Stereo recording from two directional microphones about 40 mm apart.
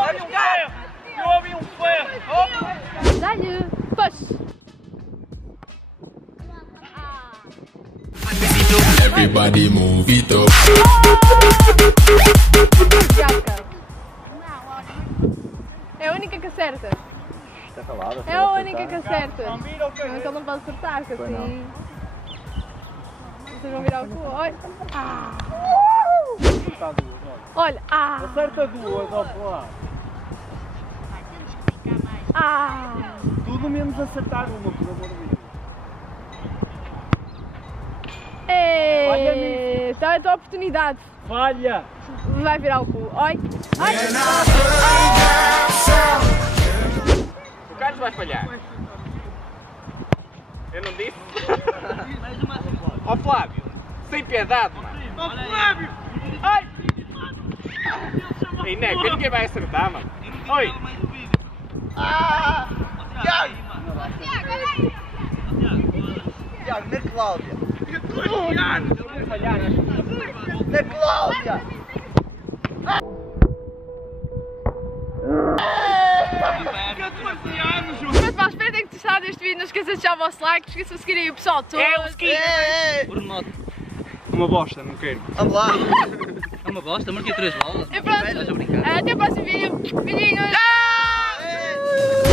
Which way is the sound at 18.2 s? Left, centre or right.
Right.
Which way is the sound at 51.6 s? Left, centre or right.
Left.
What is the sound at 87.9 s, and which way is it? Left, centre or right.
Speech, centre.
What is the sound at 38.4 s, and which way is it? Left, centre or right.
Speech, right.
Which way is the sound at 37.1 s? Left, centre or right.
Centre.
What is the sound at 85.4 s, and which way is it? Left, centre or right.
Speech, centre.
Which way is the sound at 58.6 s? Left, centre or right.
Left.